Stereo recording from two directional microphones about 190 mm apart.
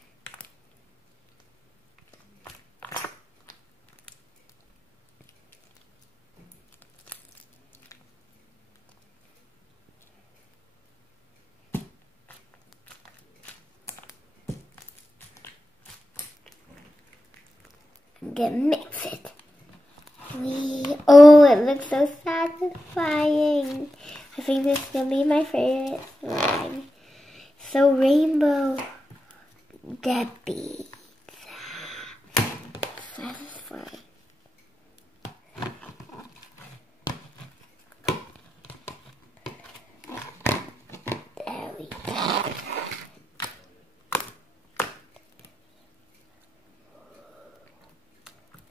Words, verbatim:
Then mix it. We oh, it looks so satisfying. I think this is gonna be my favorite slime. So rainbow dead beads. Satisfying. There we go.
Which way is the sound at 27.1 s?
Centre (ahead or behind).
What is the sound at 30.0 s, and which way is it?
A child's voice, centre (ahead or behind).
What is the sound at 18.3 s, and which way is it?
Speech, 5° left (ahead or behind).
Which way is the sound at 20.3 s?
5° left (ahead or behind).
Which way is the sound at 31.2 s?
Centre (ahead or behind).